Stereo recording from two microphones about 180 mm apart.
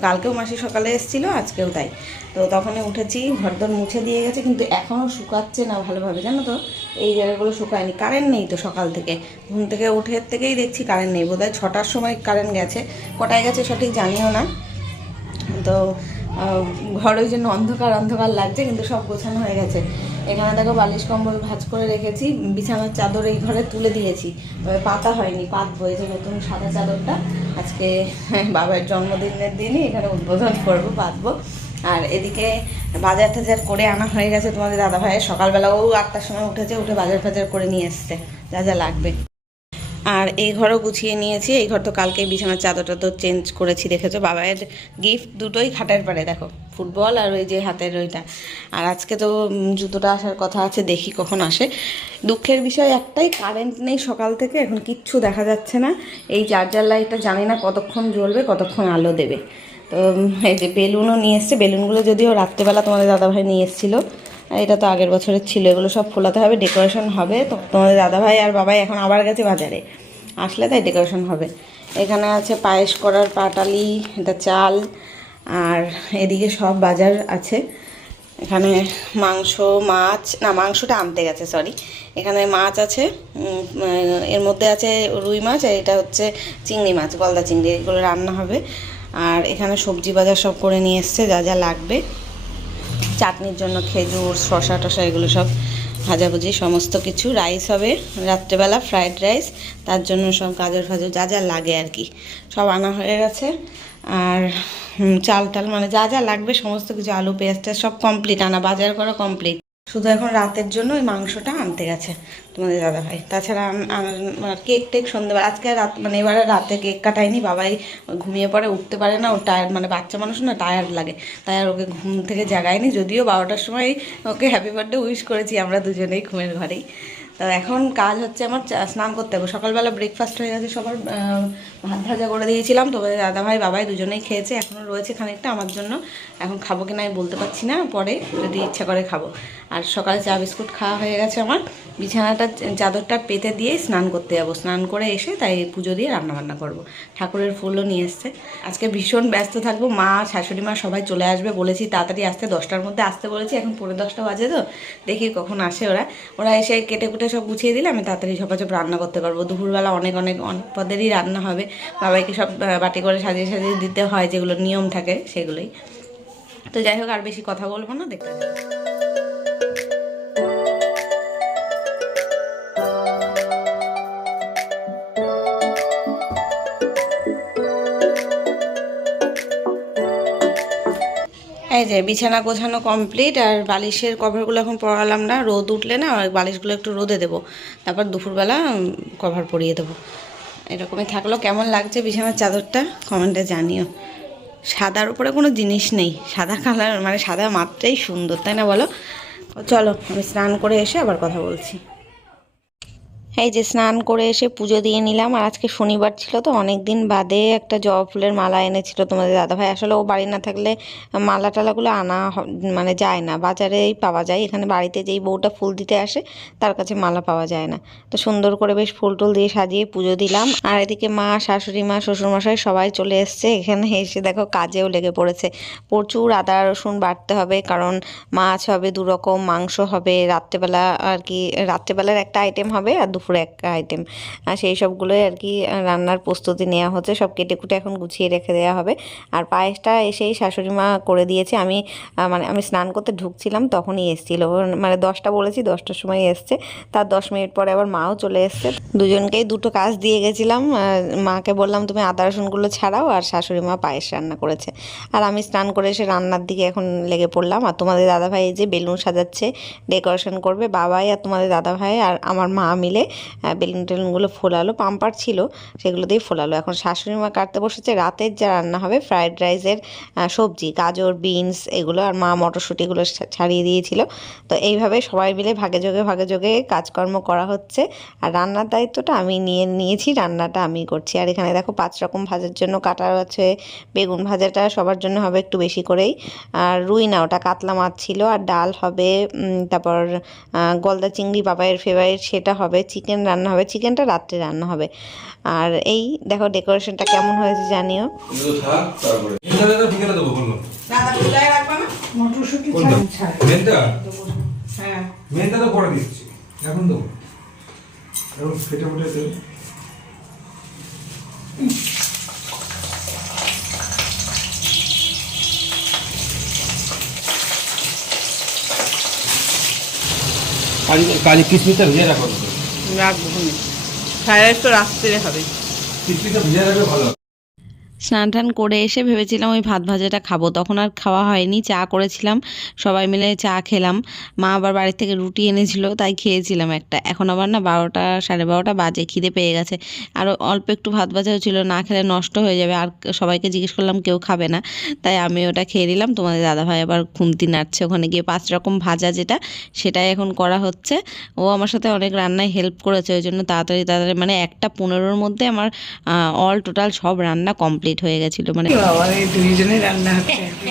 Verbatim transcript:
কালকেও মাসি সকালে এসেছিলো, আজকেও তাই। তো তখনই উঠেছি, ঘরদোর মুছে দিয়ে গেছে, কিন্তু এখনও শুকাচ্ছে না ভালোভাবে, জানো তো, এই জায়গাগুলো শুকায়নি। কারেন্ট নেই তো সকাল থেকে, ঘুম থেকে উঠে থেকেই দেখছি কারেন্ট নেই। বোধহয় ছটার সময় কারেন্ট গেছে, কটায় গেছে সঠিক জানিও না। তো ঘর ওই জন্য অন্ধকার অন্ধকার লাগছে, কিন্তু সব গোছানো হয়ে গেছে। এখানে দেখো বালিশ কম্বল ভাঁজ করে রেখেছি, বিছানার চাদর এই ঘরে তুলে দিয়েছি, তবে পাতা হয়নি, পাতবো। এই যে নতুন সাদা চাদরটা আজকে বাবার জন্মদিনের দিনই এখানে উদ্বোধন করবো, পাতবো। আর এদিকে বাজার টাজার করে আনা হয়ে গেছে তোমাদের দাদা ভাইয়ের। সকালবেলাও আটটার সময় উঠেছে, উঠে বাজার ফাজার করে নিয়ে এসছে যা যা লাগবে। আর এই ঘরও গুছিয়ে নিয়েছি। এই ঘর তো কালকে বিছানার চাদরটা তো চেঞ্জ করেছি, দেখেছো। বাবার গিফট দুটোই খাটের পারে, দেখো, ফুটবল আর ওই যে হাতের ওইটা। আর আজকে তো জুতোটা আসার কথা আছে, দেখি কখন আসে। দুঃখের বিষয় একটাই, কারেন্ট নেই সকাল থেকে, এখন কিচ্ছু দেখা যাচ্ছে না। এই চার্জার লাইটটা জানি না কতক্ষণ জ্বলবে, কতক্ষণ আলো দেবে। তো এই যে বেলুনও নিয়ে এসছে, বেলুনগুলো যদিও রাত্রেবেলা তোমাদের দাদাভাই নিয়ে এসেছিলো, আর এটা তো আগের বছরের ছিল। এগুলো সব ফোলাতে হবে, ডেকোরেশন হবে। তো তোমাদের দাদাভাই আর বাবাই এখন আবার গেছে বাজারে, আসলে তাই ডেকোরেশন হবে। এখানে আছে পায়েস করার পাটালি, এটা চাল, আর এদিকে সব বাজার আছে। এখানে মাংস, মাছ, না মাংসটা আনতে গেছে, সরি। এখানে মাছ আছে, এর মধ্যে আছে রুই মাছ, আর এটা হচ্ছে চিংড়ি মাছ, গলদা চিংড়ি, এগুলো রান্না হবে। আর এখানে সবজি বাজার সব করে নিয়ে এসছে, যা যা লাগবে চাটনির জন্য, খেজুর, শসা টসা, এগুলো সব ভাজাভুজি সমস্ত কিছু। রাইস হবে রাত্রেবেলা, ফ্রাইড রাইস, তার জন্য সব গাজর ফাজর যা যা লাগে আর কি সব আনা হয়ে গেছে। আর চাল টাল মানে যা যা লাগবে সমস্ত কিছু, আলু পেঁয়াজ টেয়াজ সব কমপ্লিট, আনা বাজার করা কমপ্লিট। শুধু এখন রাতের জন্য ওই মাংসটা আনতে গেছে তোমাদের দাদাভাই। তাছাড়া কেক টেক সন্ধ্যেবেলা, আজকে রাত মানে এবারে রাতে কেক কাটায়নি। বাবাই ঘুমিয়ে পড়ে, উঠতে পারে না, ও টায়ার্ড, মানে বাচ্চা মানুষ না, টায়ার্ড লাগে, তাই আর ওকে ঘুম থেকে জাগায়নি। যদিও বারোটার সময় ওকে হ্যাপি বার্থডে উইশ করেছি আমরা দুজনেই ঘুমের ঘরেই। তো এখন কাজ হচ্ছে আমার স্নান করতে হবে। সকালবেলা ব্রেকফাস্ট হয়ে গেছে সবার, ভাত ভাজা করে দিয়েছিলাম, তবে দাদাভাই বাবাই দুজনেই খেয়েছে, এখনও রয়েছে খানিকটা আমার জন্য। এখন খাবো কিনা আমি বলতে পারছি না, পরে যদি ইচ্ছা করে খাবো। আর সকালে চা বিস্কুট খাওয়া হয়ে গেছে আমার। বিছানাটা চাদরটা পেতে দিয়ে স্নান করতে যাবো, স্নান করে এসে তাই পুজো দিয়ে রান্নাবান্না করবো। ঠাকুরের ফুলও নিয়ে এসছে। আজকে ভীষণ ব্যস্ত থাকবো, মা শাশুড়ি মা সবাই চলে আসবে বলেছি, তাড়াতাড়ি আসতে, দশটার মধ্যে আসতে বলেছি। এখন পৌনে দশটা বাজে, তো দেখি কখন আসে ওরা। ওরা এসে কেটে কুটে সব গুছিয়ে দিলে আমি তাড়াতাড়ি ঝপাঝপ রান্না করতে পারবো। দুপুরবেলা অনেক অনেক অনেক পদেরই রান্না হবে, বাবাইকে সব বাটি করে সাজিয়ে সাজিয়ে দিতে হয়, যেগুলো নিয়ম থাকে সেগুলোই। তো যাই হোক, আর বেশি কথা বলবো না, দেখতে যাবো। এই যে বিছানা গোছানো কমপ্লিট, আর বালিশের কভারগুলো এখন পরালাম না, রোদ উঠলে না বালিশগুলো একটু রোদে দেবো, তারপর দুপুরবেলা কভার পরিয়ে দেবো। এরকমই থাকলো। কেমন লাগছে বিছানার চাদরটা কমেন্টে জানিও। সাদার উপরে কোনো জিনিস নেই, সাদা কালার মানে সাদা মাত্রাই সুন্দর, তাই না বলো? চলো আমি স্নান করে এসে আবার কথা বলছি। এই যে স্নান করে এসে পুজো দিয়ে নিলাম। আর আজকে শনিবার ছিল তো, অনেক দিন বাদে একটা জবা ফুলের মালা এনেছিল তোমাদের দাদাভাই। আসলে ও বাড়ি না থাকলে মালা টালাগুলো আনা মানে যায় না, বাজারেই পাওয়া যায়। এখানে বাড়িতে যেই বউটা ফুল দিতে আসে তার কাছে মালা পাওয়া যায় না। তো সুন্দর করে বেশ ফুল টুল দিয়ে সাজিয়ে পুজো দিলাম। আর এদিকে মা, শাশুড়ি মা, শ্বশুরমশাই সবাই চলে এসছে। এখানে এসে দেখো কাজেও লেগে পড়েছে। প্রচুর আদা রসুন বাটতে হবে, কারণ মাছ হবে দু রকম, মাংস হবে রাত্রেবেলা আর কি, রাত্রেবেলার একটা আইটেম হবে আর দুপুরে একটা আইটেম। আর সেই সবগুলোই আর কি রান্নার প্রস্তুতি নেওয়া হচ্ছে। সব কেটে কুটে এখন গুছিয়ে রেখে দেওয়া হবে। আর পায়েসটা এসেই শাশুড়ি মা করে দিয়েছে। আমি মানে আমি স্নান করতে ঢুকছিলাম তখনই এসেছিলো, মানে দশটা বলেছি দশটার সময় এসছে, তার দশ মিনিট পরে আবার মাও চলে এসছে। দুজনকেই দুটো কাজ দিয়ে গেছিলাম। মাকে বললাম তুমি আদা রসুনগুলো ছাড়াও, আর শাশুড়ি মা পায়েস রান্না করেছে। আর আমি স্নান করে এসে রান্নার দিকে এখন লেগে পড়লাম। আর তোমাদের দাদাভাই যে বেলুন সাজাচ্ছে, ডেকোরেশন করবে। বাবাই আর তোমাদের দাদাভাই আর আমার মা মিলে বেলুন টেলুনগুলো ফোলালো, পাম্পার ছিল সেগুলো দিয়ে ফোলালো। এখন শাশুড়ি মা কাটতে বসেছে রাতের যা রান্না হবে, ফ্রাইড রাইসের সবজি, গাজর, বিনস এগুলো, আর মা মটরশুঁটিগুলো ছাড়িয়ে দিয়েছিল। তো এইভাবে সবাই মিলে ভাগে যোগে ভাগে যোগে কাজকর্ম করা হচ্ছে। আর রান্নার দায়িত্বটা আমি নিয়ে নিয়েছি, রান্নাটা আমি করছি। আর এখানে দেখো পাঁচ রকম ভাজার জন্য কাটা আছে। বেগুন ভাজাটা সবার জন্য হবে একটু বেশি করেই। আর রুই না, ওটা কাতলা মাছ ছিল। আর ডাল হবে, তারপর গলদা চিংড়ি বাবাইয়ের ফেভারিট সেটা হবে, চিকেন রান্না হবে, চিকেনটা রাত্রে রান্না হবে। আর এই দেখো ডেকোরেশনটা কেমন হয়েছে জানিও। কালি কিসমিসটা ভিজে রাখো, রাখবো ফ্রাইড রাইস তো রাত্রে হবে, কিসমিসটা ভিজে রাখলে ভালো। স্নান টান করে এসে ভেবেছিলাম ওই ভাত ভাজাটা খাবো, তখন আর খাওয়া হয়নি। চা করেছিলাম, সবাই মিলে চা খেলাম। মা আবার বাড়ি থেকে রুটি এনেছিল, তাই খেয়েছিলাম একটা। এখন আবার না বারোটা সাড়ে বারোটা বাজে, খিদে পেয়ে গেছে। আর অল্প একটু ভাত ভাজাও ছিল, না খেলে নষ্ট হয়ে যাবে। আর সবাইকে জিজ্ঞেস করলাম, কেউ খাবে না, তাই আমি ওটা খেয়ে নিলাম। তোমাদের দাদাভাই আবার খুন্তি নাড়ছে ওখানে গিয়ে, পাঁচ রকম ভাজা যেটা সেটাই এখন করা হচ্ছে। ও আমার সাথে অনেক রান্নায় হেল্প করেছে, ওই জন্য তাড়াতাড়ি তাড়াতাড়ি মানে একটা পনেরোর মধ্যে আমার অল টোটাল সব রান্না কমপ্লিট হয়ে গেছিল। মানে দুইজনে রান্না হচ্ছে।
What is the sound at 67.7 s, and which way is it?
A woman's voice, 10° left (ahead or behind).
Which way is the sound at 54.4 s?
15° left (ahead or behind).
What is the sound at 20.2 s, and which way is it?
Speech, 25° right (ahead or behind).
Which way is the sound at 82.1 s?
10° right (ahead or behind).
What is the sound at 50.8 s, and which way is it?
Speech, 5° left (ahead or behind).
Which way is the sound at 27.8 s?
20° right (ahead or behind).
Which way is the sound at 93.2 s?
10° left (ahead or behind).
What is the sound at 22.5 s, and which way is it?
A woman's voice, 10° right (ahead or behind).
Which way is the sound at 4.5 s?
20° right (ahead or behind).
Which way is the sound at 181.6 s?
Centre (ahead or behind).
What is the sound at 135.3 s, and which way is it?
A woman's voice, 5° left (ahead or behind).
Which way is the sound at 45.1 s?
5° right (ahead or behind).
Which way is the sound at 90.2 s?
10° right (ahead or behind).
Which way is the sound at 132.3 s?
5° left (ahead or behind).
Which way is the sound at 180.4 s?
Centre (ahead or behind).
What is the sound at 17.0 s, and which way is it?
A woman's voice, 5° right (ahead or behind).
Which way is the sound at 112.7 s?
5° left (ahead or behind).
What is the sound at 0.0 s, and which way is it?
A woman's voice, 5° left (ahead or behind).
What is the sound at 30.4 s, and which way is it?
A woman's voice, 20° right (ahead or behind).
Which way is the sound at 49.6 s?
20° left (ahead or behind).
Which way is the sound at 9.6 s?
10° left (ahead or behind).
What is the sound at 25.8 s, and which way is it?
A woman's voice, 15° right (ahead or behind).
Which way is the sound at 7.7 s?
10° right (ahead or behind).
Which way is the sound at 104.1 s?
15° left (ahead or behind).